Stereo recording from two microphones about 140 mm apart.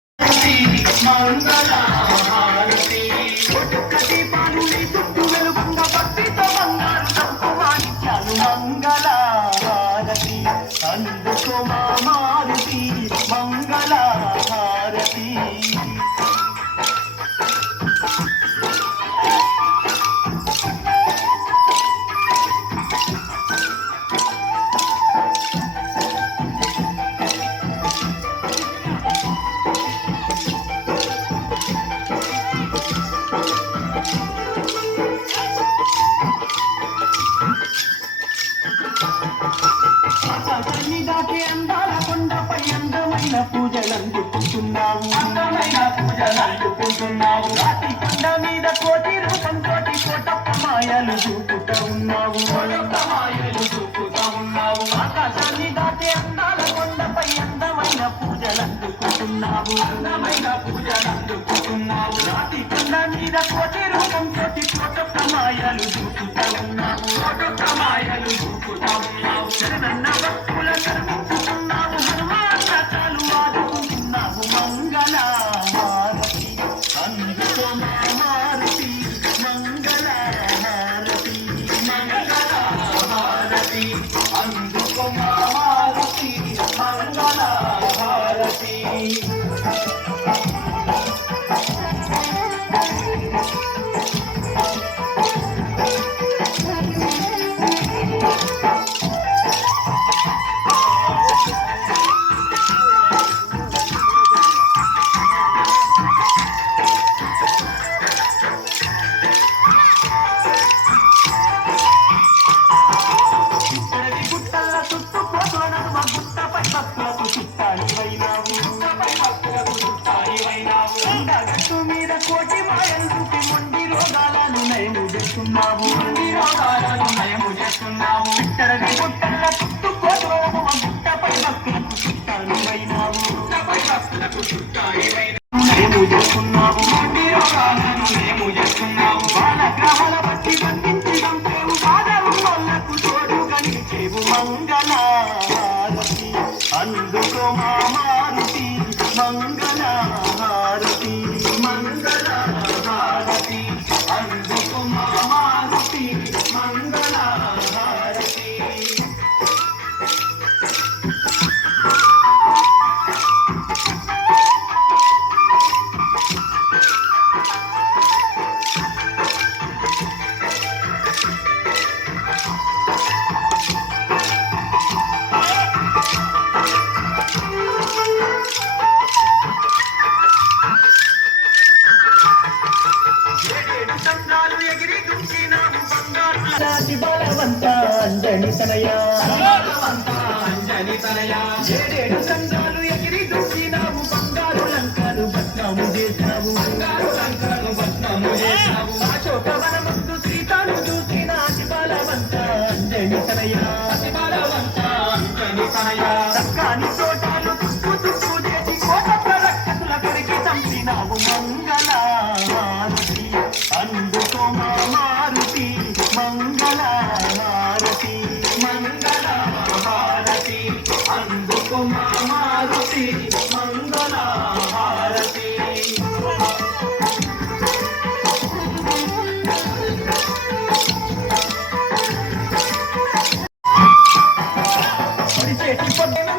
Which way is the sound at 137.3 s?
15° right (ahead or behind).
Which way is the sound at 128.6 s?
20° left (ahead or behind).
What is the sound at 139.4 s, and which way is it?
Music, 35° right (ahead or behind).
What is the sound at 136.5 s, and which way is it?
Music, 35° right (ahead or behind).